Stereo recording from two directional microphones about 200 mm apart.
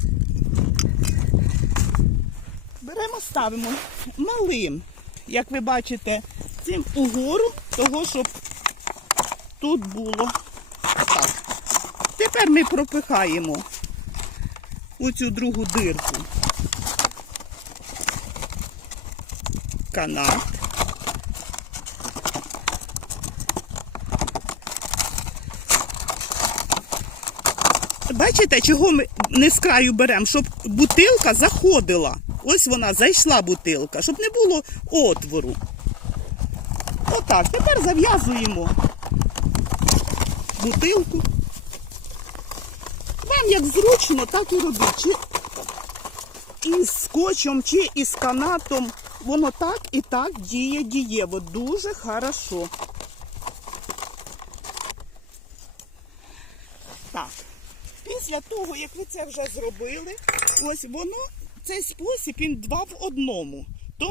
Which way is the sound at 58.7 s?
35° left (ahead or behind).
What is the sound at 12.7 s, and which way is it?
Speech, 40° left (ahead or behind).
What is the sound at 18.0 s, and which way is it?
Clip-clop, 30° left (ahead or behind).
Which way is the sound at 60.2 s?
60° left (ahead or behind).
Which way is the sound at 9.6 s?
40° left (ahead or behind).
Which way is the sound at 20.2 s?
30° left (ahead or behind).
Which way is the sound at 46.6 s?
15° left (ahead or behind).